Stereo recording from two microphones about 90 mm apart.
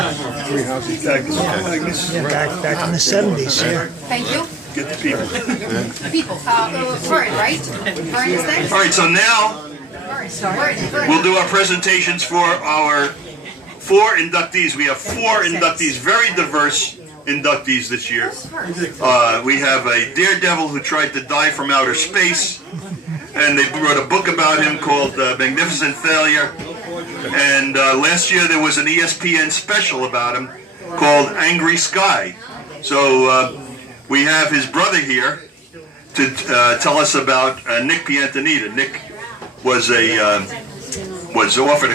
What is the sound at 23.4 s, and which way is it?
Speech, 30° left (ahead or behind).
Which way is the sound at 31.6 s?
25° left (ahead or behind).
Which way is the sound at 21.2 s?
30° left (ahead or behind).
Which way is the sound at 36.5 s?
30° left (ahead or behind).